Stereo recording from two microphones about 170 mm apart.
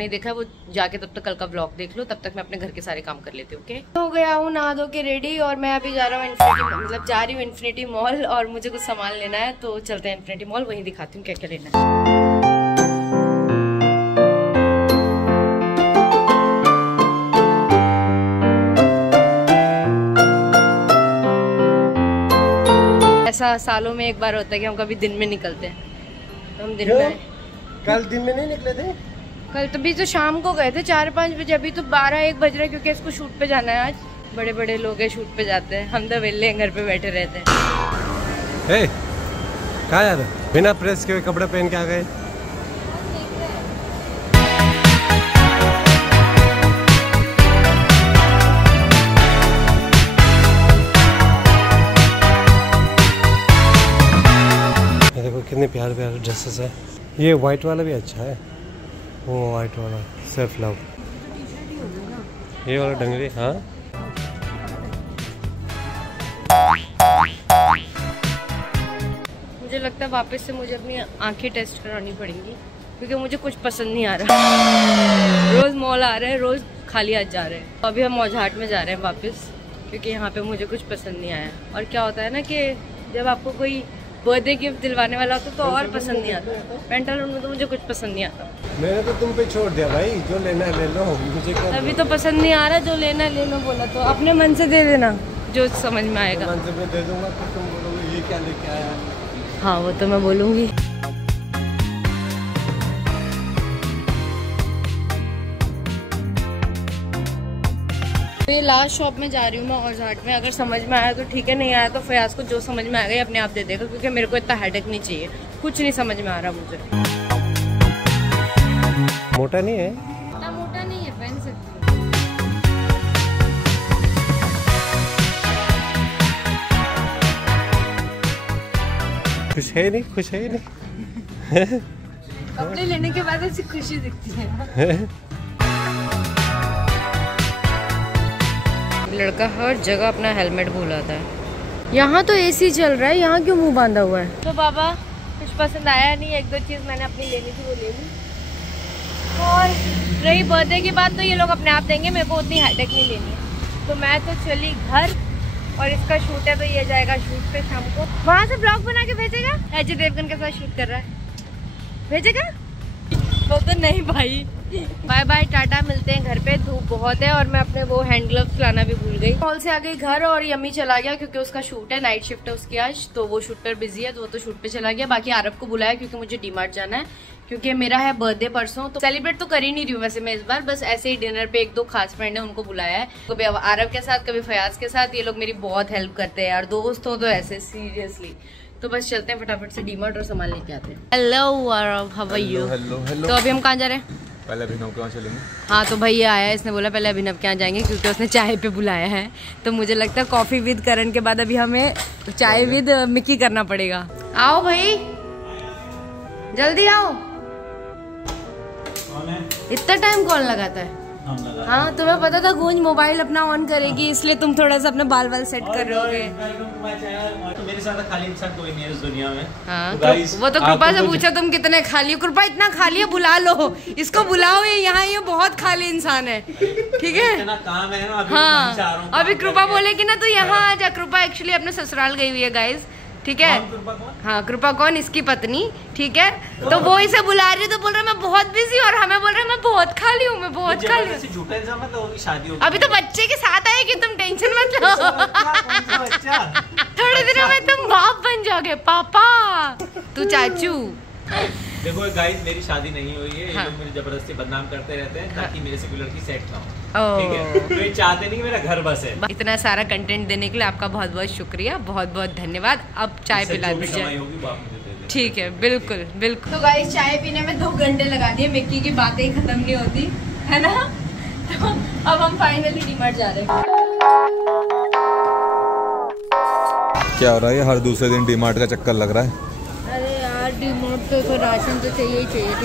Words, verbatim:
नहीं देखा वो जाके तब तक कल का व्लॉग देख लो, तब तक मैं अपने घर के सारे काम कर लेती हूँ। ओके हो गया हूँ नहा धो के रेडी और मैं अभी जा रहा हूँ इन्फिनिटी मतलब जा रही हूँ इन्फिनिटी मॉल और मुझे कुछ सामान लेना है, तो चलते हैं इन्फिनिटी मॉल, वहीं दिखाती हूँ क्या क्या लेना है। ऐसा सालों में एक बार होता है कि हम कभी दिन में निकलते हैं, तो हम दिन में कल दिन में नहीं निकले थे, कल तभी तो शाम को गए थे चार पाँच बजे, अभी तो बारह एक बज रहा है क्योंकि इसको शूट पे जाना है आज। बड़े बड़े लोग हैं शूट पे जाते हैं, हम तो वेले घर पे बैठे रहते हैं। hey, कहाँ जा रहे? बिना प्रेस के कपड़े पहन के आ गए। देखो कितने प्यारे प्यारे ड्रेसेस है। ये व्हाइट वाला भी अच्छा है, वो व्हाइट वाला सेल्फ लव, ये वाला डंगरी। हाँ मुझे लगता है वापस से मुझे अपनी आंखें टेस्ट करानी पड़ेंगी क्योंकि मुझे कुछ पसंद नहीं आ रहा। रोज मॉल आ रहे हैं, रोज खाली हाथ जा रहे हैं। तो अभी हम मौजहाट में जा रहे हैं वापस क्योंकि यहाँ पे मुझे कुछ पसंद नहीं आया। और क्या होता है ना कि जब आपको कोई बर्थडे गिफ्ट दिलवाने वाला होता तो और पसंद नहीं आता। पेंटालून में तो मुझे कुछ पसंद नहीं आता। मैंने तो तुम पे छोड़ दिया भाई, जो लेना है ले लो, मुझे क्या अभी तो पसंद नहीं आ रहा, जो लेना है ले लो। बोला तो अपने मन से दे देना जो समझ में आएगा। मन से मैं दे दूंगा तो तुम बोलोगे ये क्या लेके आया। हाँ वो तो मैं बोलूँगी। ये लास्ट शॉप में जा रही हूँ मैं मौजहाट में, अगर समझ में आया तो ठीक है, नहीं आया तो फयाज को जो समझ में आएगा अपने आप दे देगा क्योंकि मेरे को इतना हेडेक नहीं चाहिए, कुछ नहीं समझ में आ रहा मुझे। मोटा नहीं है, इतना मोटा नहीं है, पहन सकती हूँ। खुश है नहीं, खुश है नहीं। कपड़े लेने के बाद ऐसी खुशी दिखती है। लड़का हर जगह अपना हेलमेट भूल आता है। यहाँ तो एसी चल रहा है, यहाँ क्यों मुंह बांधा हुआ है? तो बाबा कुछ पसंद आया नहीं, एक दो चीज मैंने अपनी लेनी थी वो ले ली। और रही बर्थडे की बात तो ये लोग अपने आप देंगे, मेरे को उतनी हेडेक नहीं लेनी है। तो मैं तो चली घर और इसका शूट है तो ये जाएगा शूट पे शाम को। वहाँ से ब्लॉग बना के भेजेगा, अजय देवगन के साथ शूट कर रहा है, भेजेगा वो तो नहीं भाई। बाय बाय टाटा, मिलते हैं घर पे, धूप बहुत है और मैं अपने वो हैंड ग्लव्स लाना भी भूल गई। मॉल से आ गई घर और यम्मी चला गया क्योंकि उसका शूट है, नाइट शिफ्ट है उसकी आज, तो वो शूट पर बिजी है तो वो तो शूट पे चला गया। बाकी आरब को बुलाया क्योंकि मुझे डीमार्ट जाना है क्योंकि मेरा है बर्थडे परसों, तो सेलिब्रेट तो कर ही नहीं रही हूँ वैसे मैं इस बार, बस ऐसे ही डिनर पे एक दो खास फ्रेंड है उनको बुलाया है, कभी आरब के साथ कभी फयाज के साथ। ये लोग मेरी बहुत हेल्प करते हैं यार, दोस्त हो तो ऐसे सीरियसली। तो बस चलते हैं फटाफट से डीमार्ट और सामान लेके आते हैं। Hello Aarab, how are you? Hello hello. तो अभी हम कहाँ जा रहे हैं? पहले अभिनव के वहाँ चलेंगे। हाँ तो भाई ये आया, इसने बोला पहले अभिनव के यहाँ जाएंगे क्योंकि उसने चाय पे बुलाया है। तो मुझे लगता है कॉफी विद करण के बाद अभी हमें चाय विद मिक्की करना पड़ेगा। आओ भाई जल्दी आओ। इतना टाइम कौन लगाता है? हाँ तुम्हें पता था गूंज मोबाइल अपना ऑन करेगी इसलिए तुम थोड़ा सा अपना बाल बाल सेट कर रहे होगे। मेरे साथ खाली इंसान कोई नहीं है इस दुनिया में। हाँ तो वो तो कृपा से पूछा तुम कितने खाली हो। कृपा इतना खाली है, बुला लो इसको, बुलाओ ये यहाँ, ये बहुत खाली इंसान है ठीक है। इतना काम है ना अभी। हाँ अभी कृपा बोलेगी ना तो यहाँ आ जा। कृपा एक्चुअली अपने ससुराल गई हुई है गाइज, ठीक है। हाँ कृपा कौन? इसकी पत्नी, ठीक है। तो वो इसे बुला रही है तो बोल रहा है मैं बहुत बिजी और हमें बोल रहा है मैं बहुत खाली हूँ, मैं बहुत खाली हूँ। शादी हो अभी तो बच्चे के साथ आएगी, तुम टेंशन मत लो। थोड़े दिनों में तुम बाप बन जाओगे, पापा तू चाचू। देखो गाइस मेरी शादी नहीं हुई है, हाँ। ये लोग मुझे जबरदस्ती बदनाम करते रहते हैं ताकि हाँ। मेरे से कोई लड़की सेट ना हो, ठीक है। तो ये चाहते नहीं कि मेरा घर बस है। इतना सारा कंटेंट देने के लिए आपका बहुत बहुत शुक्रिया, बहुत बहुत धन्यवाद। अब चाय पिला दीजिए, ठीक है। बिल्कुल बिल्कुल। तो गाइस चाय पीने में दो घंटे लगा दिए, मिक्की की बातें ही खत्म नहीं होती है ना। तो अब हम फाइनली डीमार्ट जा रहे हैं। क्या हो रहा है? हर दूसरे दिन डीमार्ट का चक्कर लग रहा है। डीमार्ट तो राशन तो चाहिए ही चाहिए।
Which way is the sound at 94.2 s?
45° left (ahead or behind).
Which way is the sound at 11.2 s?
Centre (ahead or behind).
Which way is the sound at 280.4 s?
5° left (ahead or behind).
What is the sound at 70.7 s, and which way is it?
Speech, 10° left (ahead or behind).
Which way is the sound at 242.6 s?
Centre (ahead or behind).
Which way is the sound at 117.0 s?
Centre (ahead or behind).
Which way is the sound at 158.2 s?
10° left (ahead or behind).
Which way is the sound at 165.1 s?
10° left (ahead or behind).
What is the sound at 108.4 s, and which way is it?
A woman's voice, 30° left (ahead or behind).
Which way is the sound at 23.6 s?
5° right (ahead or behind).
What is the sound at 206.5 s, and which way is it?
A woman's voice, 10° left (ahead or behind).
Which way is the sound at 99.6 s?
10° left (ahead or behind).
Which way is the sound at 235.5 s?
5° left (ahead or behind).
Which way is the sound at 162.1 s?
10° left (ahead or behind).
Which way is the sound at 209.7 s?
5° left (ahead or behind).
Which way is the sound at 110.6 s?
15° left (ahead or behind).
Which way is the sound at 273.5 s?
Centre (ahead or behind).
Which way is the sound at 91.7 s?
10° left (ahead or behind).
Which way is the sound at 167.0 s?
10° left (ahead or behind).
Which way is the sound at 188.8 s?
5° left (ahead or behind).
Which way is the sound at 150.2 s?
5° left (ahead or behind).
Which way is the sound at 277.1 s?
20° left (ahead or behind).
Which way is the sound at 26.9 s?
15° left (ahead or behind).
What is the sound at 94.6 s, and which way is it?
Speech, 25° left (ahead or behind).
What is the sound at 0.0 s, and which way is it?
Speech, 5° left (ahead or behind).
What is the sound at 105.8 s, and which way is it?
Music, centre (ahead or behind).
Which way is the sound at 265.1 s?
5° left (ahead or behind).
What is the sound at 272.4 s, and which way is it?
A woman's voice, centre (ahead or behind).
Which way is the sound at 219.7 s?
Centre (ahead or behind).